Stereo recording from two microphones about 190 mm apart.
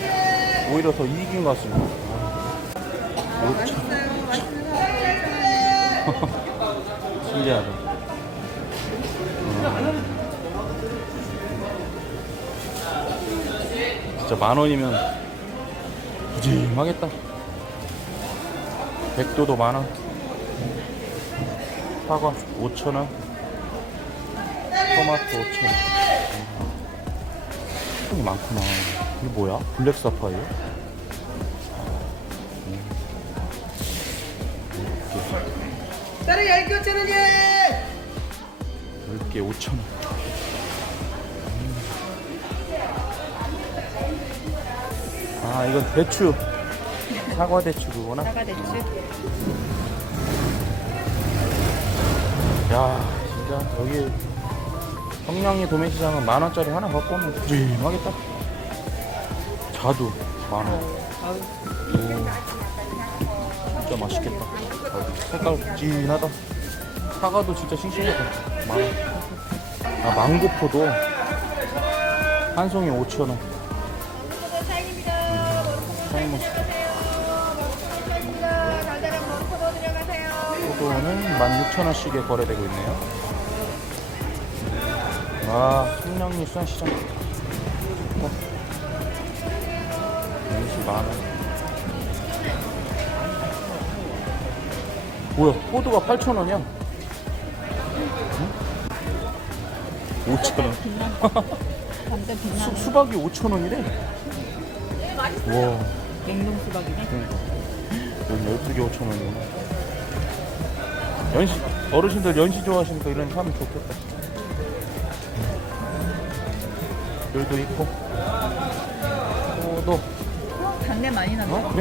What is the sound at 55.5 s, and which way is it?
Speech, 5° left (ahead or behind).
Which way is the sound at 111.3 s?
10° left (ahead or behind).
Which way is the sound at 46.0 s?
5° left (ahead or behind).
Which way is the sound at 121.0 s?
55° left (ahead or behind).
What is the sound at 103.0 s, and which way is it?
Speech, centre (ahead or behind).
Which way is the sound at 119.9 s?
Centre (ahead or behind).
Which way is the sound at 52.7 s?
5° left (ahead or behind).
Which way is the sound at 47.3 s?
15° left (ahead or behind).